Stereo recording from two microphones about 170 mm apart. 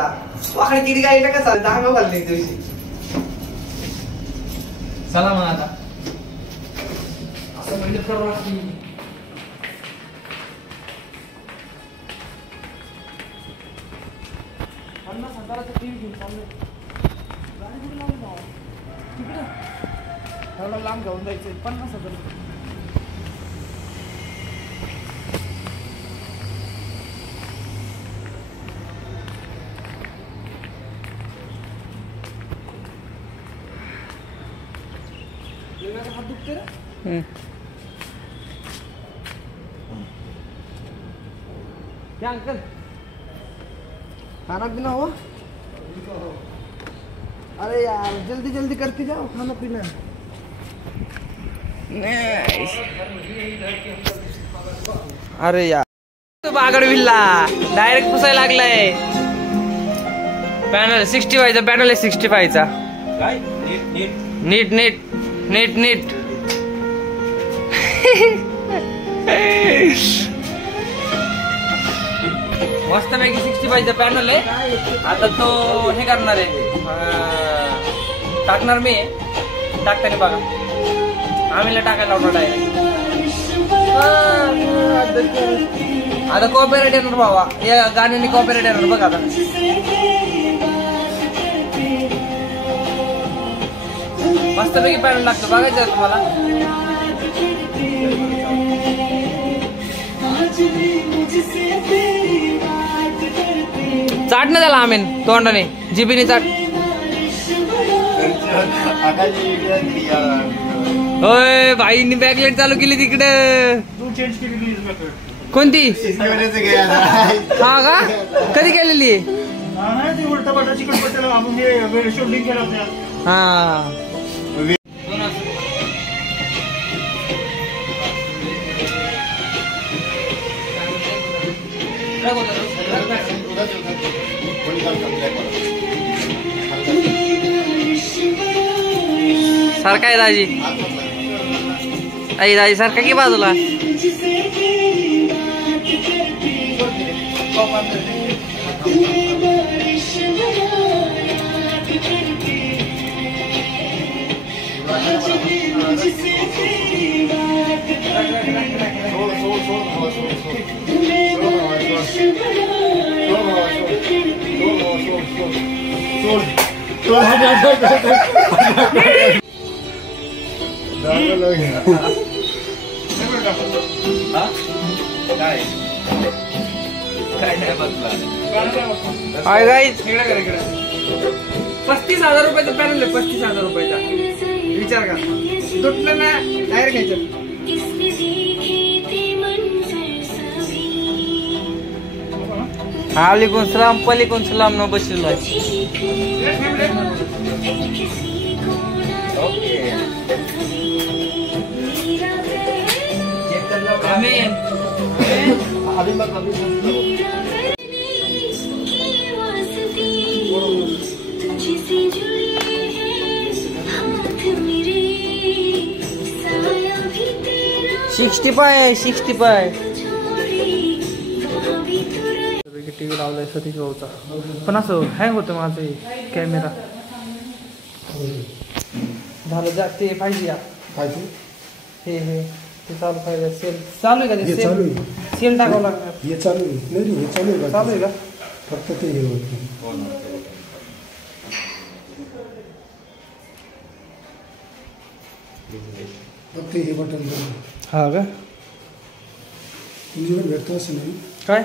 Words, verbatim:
Wakit kini kayo na kasal, dahil mo balik ito isi. Salam mga ata. Asa mo ilip karoon ako ini. Ano sa tara sa T V din, sabi. Gani mo lang mo. Sige na. Kalau lang gawin dahil sa ipan na sa dali. Hmm. क्या uncle खाना पीना हुआ? अरे यार जल्दी जल्दी करके जाओ खाना पीना। अरे यार तो बागड विल्ला डायरेक्ट पुसाय लागलाय। पॅनल सिक्स्टी फाय चा पॅनल आहे सिक्स्टी फाय चा काय नीट नीट नीट नीट नीट मस्त पैकी सिक्स्टी फाय चा पॅनल आहे। आता तो हे करणार आहे टाकणार मी टाकताना बघा आम्हीला टाकायला लावणार डायरेक्ट। आता कॉपीराइट येणार बाबा या गाण्याने कॉपीराइट येणार बघा आता। मस्त पैकी पॅनल लागतो बघायचं तुम्हाला। चाट ना त्याला आमेन तोंडाने जिबीने चाट। ओय भाईनी बॅकलाइट चालू केली तिकडे। कोणती हा का कधी केलेली? हा सारखा आहे दाजी आई दाजी सारखा की बाजूला। हाय गाइस पस्तीस हजार रुपयाचा पॅनल आहे पस्तीस हजार रुपयाचा विचार का तुटलं ना डायरेक्ट घ्यायचं। वालेकुम सलाम वालेकुम सलाम न बशील आमीन अभी मत अभी sixty five sixty five TV लावलाय सतीश भाऊचा पण असं हँग होतं माझं कॅमेरा झालं जाते पाहिजे या पाहिजे हे हे ते चालू पाहिजे सेल चालू आहे का ते सेल सेल टाकावं लागणार हे चालू आहे नाही हे चालू आहे चालू आहे का फक्त ते हे होतं फक्त हे बटन हा का तुझ्याकडे भेटतो असं नाही काय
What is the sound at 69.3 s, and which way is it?
Music, 10° right (ahead or behind).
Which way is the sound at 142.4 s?
Centre (ahead or behind).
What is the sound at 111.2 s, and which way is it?
Music, centre (ahead or behind).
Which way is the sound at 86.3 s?
20° left (ahead or behind).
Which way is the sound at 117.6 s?
15° right (ahead or behind).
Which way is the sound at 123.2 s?
20° right (ahead or behind).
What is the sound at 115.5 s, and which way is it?
Speech, 10° right (ahead or behind).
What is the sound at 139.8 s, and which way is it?
Speech, centre (ahead or behind).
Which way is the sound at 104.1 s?
5° right (ahead or behind).